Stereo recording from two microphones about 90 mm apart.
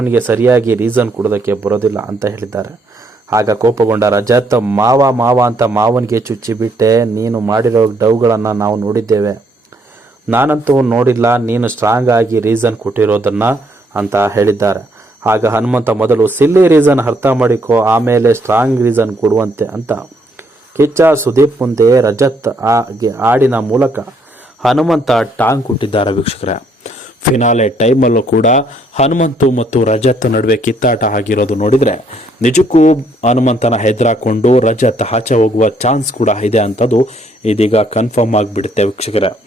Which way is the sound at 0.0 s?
20° right (ahead or behind).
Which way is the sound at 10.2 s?
25° right (ahead or behind).